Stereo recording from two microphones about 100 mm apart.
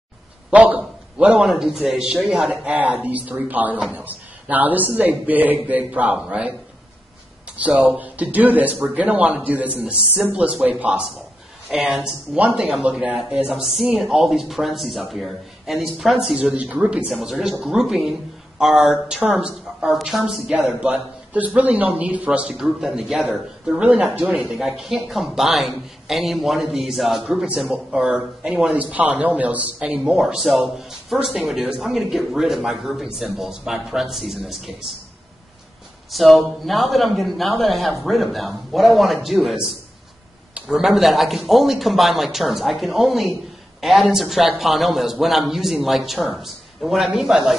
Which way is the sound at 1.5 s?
5° right (ahead or behind).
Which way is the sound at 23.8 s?
15° right (ahead or behind).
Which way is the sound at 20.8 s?
15° right (ahead or behind).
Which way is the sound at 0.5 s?
15° right (ahead or behind).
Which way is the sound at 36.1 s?
Centre (ahead or behind).